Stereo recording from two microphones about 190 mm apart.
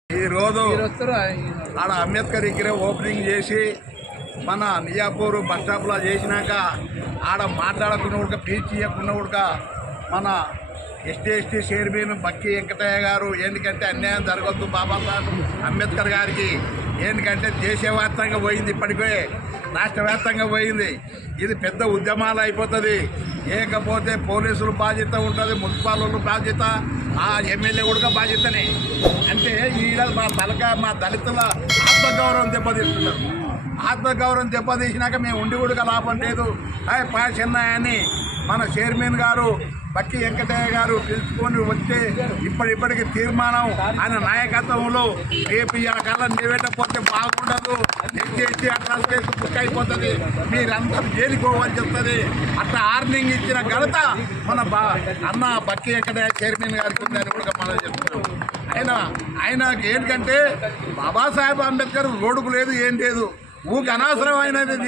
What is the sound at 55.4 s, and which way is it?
A man's voice, 5° left (ahead or behind).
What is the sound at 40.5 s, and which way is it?
A man's voice, 15° left (ahead or behind).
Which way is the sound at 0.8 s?
20° left (ahead or behind).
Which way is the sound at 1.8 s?
Centre (ahead or behind).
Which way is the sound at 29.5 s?
10° right (ahead or behind).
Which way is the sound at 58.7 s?
5° left (ahead or behind).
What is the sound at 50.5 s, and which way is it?
A man's voice, centre (ahead or behind).